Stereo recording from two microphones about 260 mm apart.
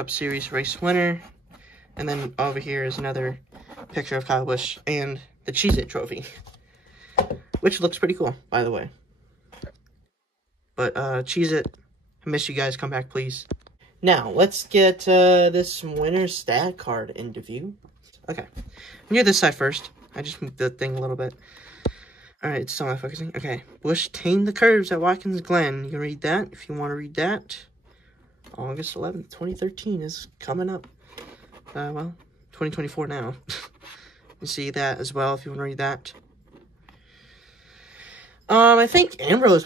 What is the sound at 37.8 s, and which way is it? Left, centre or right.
Speech, centre.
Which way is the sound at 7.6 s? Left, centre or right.
Centre.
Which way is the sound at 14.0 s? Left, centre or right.
Right.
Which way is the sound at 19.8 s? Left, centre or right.
Centre.